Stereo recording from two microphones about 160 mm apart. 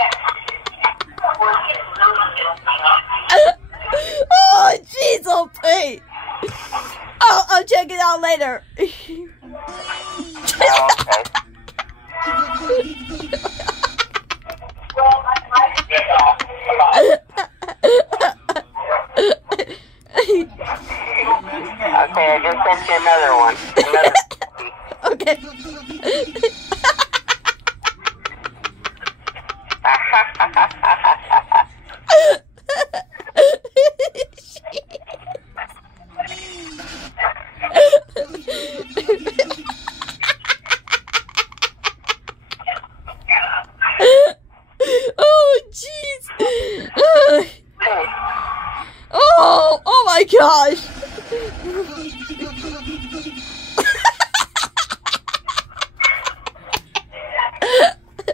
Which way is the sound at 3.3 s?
Centre (ahead or behind).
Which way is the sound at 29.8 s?
15° left (ahead or behind).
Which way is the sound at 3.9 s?
10° left (ahead or behind).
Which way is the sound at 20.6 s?
20° left (ahead or behind).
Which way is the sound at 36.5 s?
25° left (ahead or behind).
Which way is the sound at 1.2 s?
30° left (ahead or behind).